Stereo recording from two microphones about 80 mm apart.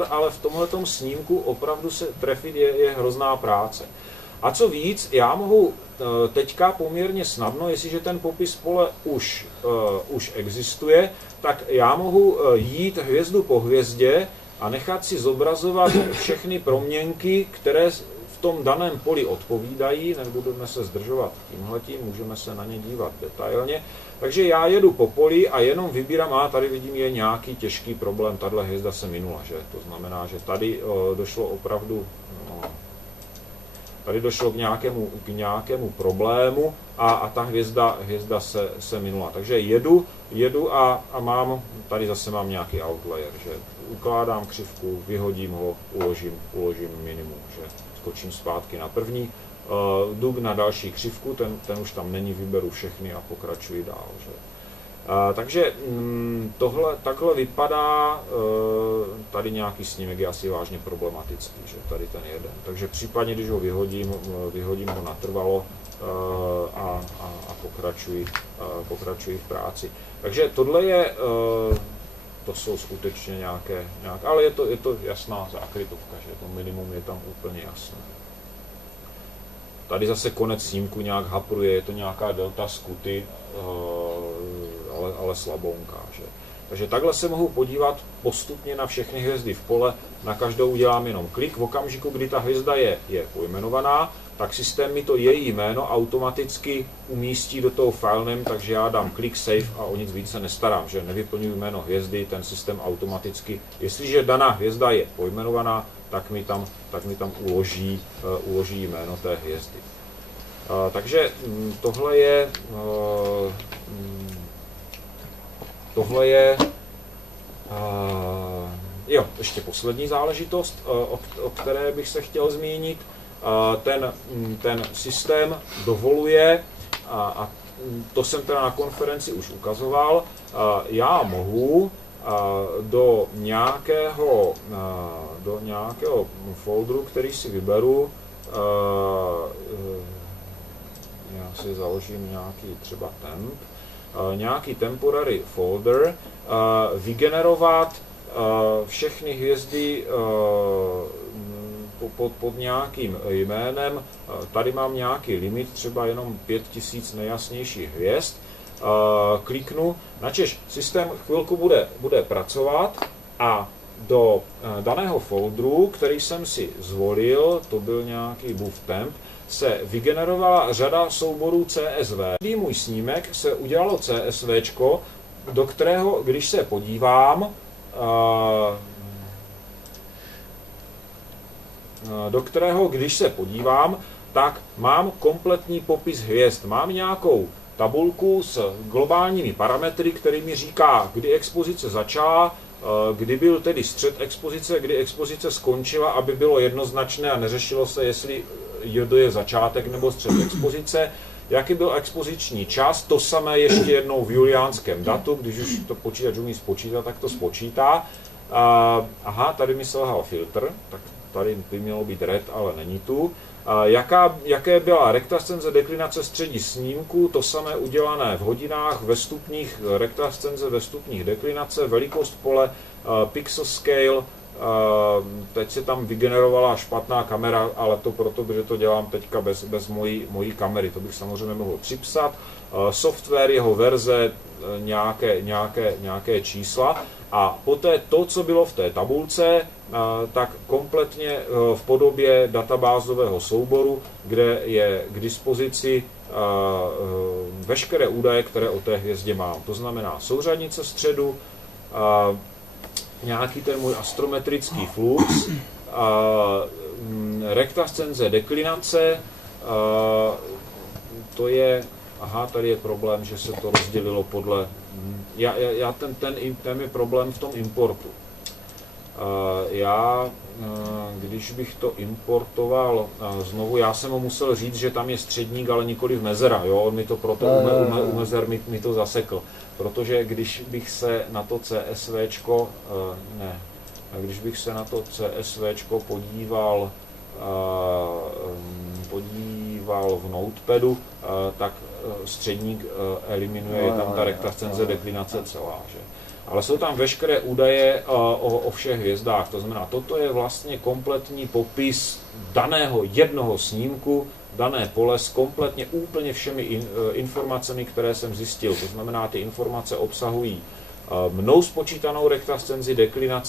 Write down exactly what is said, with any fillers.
ale v tomhletom snímku opravdu se trefit je, je hrozná práce. A co víc, já mohu teďka poměrně snadno, jestliže ten popis pole už, uh, už existuje, tak já mohu jít hvězdu po hvězdě a nechat si zobrazovat všechny proměnky, které v tom daném poli odpovídají. Nebudeme se zdržovat tímhletím, můžeme se na ně dívat detailně. Takže já jedu po poli a jenom vybírám, a tady vidím, je nějaký těžký problém, tahle hvězda se minula, že? To znamená, že tady uh, došlo opravdu... No, Tady došlo k nějakému, k nějakému problému a, a ta hvězda, hvězda se, se minula. Takže jedu, jedu a, a mám, tady zase mám nějaký outlier, že ukládám křivku, vyhodím ho, uložím, uložím minimum, že skočím zpátky na první, uh, jdu na další křivku, ten, ten už tam není, vyberu všechny a pokračuji dál. Že. Uh, takže mm, tohle, takhle vypadá uh, tady nějaký snímek, je asi vážně problematický, že tady ten jeden. Takže případně, když ho vyhodím, vyhodím ho natrvalo uh, a, a, a pokračuji, uh, pokračuji v práci. Takže tohle je, uh, to jsou skutečně nějaké, nějaké ale je to, je to jasná zákrytovka, že to minimum je tam úplně jasné. Tady zase konec snímku nějak hapruje, je to nějaká delta skuty, ale, ale slabonká. Že? Takže takhle se mohu podívat postupně na všechny hvězdy v pole, na každou udělám jenom klik. V okamžiku, kdy ta hvězda je, je pojmenovaná, tak systém mi to její jméno automaticky umístí do toho filename, takže já dám klik save a o nic více nestarám, že nevyplňuji jméno hvězdy, ten systém automaticky, jestliže daná hvězda je pojmenovaná, tak mi tam, tak mi tam uloží, uh, uloží jméno té hvězdy. Uh, takže um, tohle je uh, um, tohle je uh, jo, ještě poslední záležitost, uh, o, o které bych se chtěl zmínit. Uh, ten, ten systém dovoluje, a, a to jsem teda na konferenci už ukazoval, uh, já mohu do nějakého, do nějakého folderu, který si vyberu, já si založím nějaký třeba temp, nějaký temporary folder, vygenerovat všechny hvězdy pod, pod nějakým jménem. Tady mám nějaký limit, třeba jenom pět tisíc nejasnějších hvězd. kliknu, načež systém chvilku bude, bude pracovat a do daného folderu, který jsem si zvolil, to byl nějaký BuffTemp, se vygenerovala řada souborů C S V. Každý můj snímek se udělalo CSVčko, do kterého, když se podívám, do kterého, když se podívám, tak mám kompletní popis hvězd. Mám nějakou tabulku s globálními parametry, který mi říká, kdy expozice začala, kdy byl tedy střed expozice, kdy expozice skončila, aby bylo jednoznačné a neřešilo se, jestli J D je začátek nebo střed expozice, jaký byl expoziční čas, to samé ještě jednou v juliánském datu, když už to počítač umí spočítat, tak to spočítá. Aha, tady mi selhal filtr, tak tady by mělo být red, ale není tu. Jaká, jaké byla rektascenze, deklinace středí snímku, to samé udělané v hodinách, ve stupních rektascenze, ve stupních deklinace, velikost pole, pixel scale, teď se tam vygenerovala špatná kamera, ale to proto, že to dělám teďka bez, bez mojí, mojí kamery, to bych samozřejmě mohl připsat, software, jeho verze, nějaké, nějaké, nějaké čísla a poté to, co bylo v té tabulce, tak kompletně v podobě databázového souboru, kde je k dispozici veškeré údaje, které o té hvězdě mám. To znamená souřadnice středu, nějaký ten můj astrometrický flux, rektascenze, deklinace, to je, aha, tady je problém, že se to rozdělilo podle, já, já ten, ten, ten je problém v tom importu. Já, když bych to importoval znovu, já jsem mu musel říct, že tam je středník, ale nikoli v mezera, jo? On mi to proto ume, ume, u mezer mi, mi to zasekl, protože když bych se na to CSVčko, ne, když bych se na to CSVčko podíval, podíval v Notepadu, tak středník eliminuje, je tam ta rektascenze, deklinace celá, že? Ale jsou tam veškeré údaje o, o všech hvězdách, to znamená, toto je vlastně kompletní popis daného jednoho snímku, dané pole s kompletně úplně všemi in, informacemi, které jsem zjistil. To znamená, ty informace obsahují mnou spočítanou rektascenzi, deklinaci,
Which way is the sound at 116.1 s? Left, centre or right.
Left.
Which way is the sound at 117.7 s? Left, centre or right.
Left.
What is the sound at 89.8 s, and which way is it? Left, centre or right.
Speech, left.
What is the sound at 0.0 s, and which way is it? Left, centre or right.
Speech, left.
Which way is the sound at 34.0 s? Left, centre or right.
Left.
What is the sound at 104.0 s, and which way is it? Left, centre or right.
Speech, left.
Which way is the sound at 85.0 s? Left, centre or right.
Left.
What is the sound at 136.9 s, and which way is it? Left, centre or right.
Speech, left.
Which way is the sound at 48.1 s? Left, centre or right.
Left.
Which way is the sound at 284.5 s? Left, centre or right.
Left.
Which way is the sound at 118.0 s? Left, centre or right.
Left.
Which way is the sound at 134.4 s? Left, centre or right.
Left.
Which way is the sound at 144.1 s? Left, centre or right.
Left.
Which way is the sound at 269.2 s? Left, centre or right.
Left.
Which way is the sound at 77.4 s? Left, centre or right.
Left.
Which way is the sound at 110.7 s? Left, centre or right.
Left.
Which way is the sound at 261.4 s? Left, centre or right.
Left.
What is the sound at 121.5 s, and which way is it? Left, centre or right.
Speech, left.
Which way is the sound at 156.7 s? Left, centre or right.
Left.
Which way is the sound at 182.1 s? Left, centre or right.
Left.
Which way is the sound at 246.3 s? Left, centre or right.
Left.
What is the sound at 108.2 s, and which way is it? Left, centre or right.
Speech, left.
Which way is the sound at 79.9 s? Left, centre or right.
Left.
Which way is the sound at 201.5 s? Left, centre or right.
Left.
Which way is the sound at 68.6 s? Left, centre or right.
Left.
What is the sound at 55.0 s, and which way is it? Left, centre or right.
Speech, left.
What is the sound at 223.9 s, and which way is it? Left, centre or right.
A man's voice, left.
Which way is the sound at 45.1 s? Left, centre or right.
Left.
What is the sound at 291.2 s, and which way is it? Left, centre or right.
A man's voice, left.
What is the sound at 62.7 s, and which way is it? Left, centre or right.
Speech, left.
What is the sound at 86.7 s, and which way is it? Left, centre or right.
Speech, left.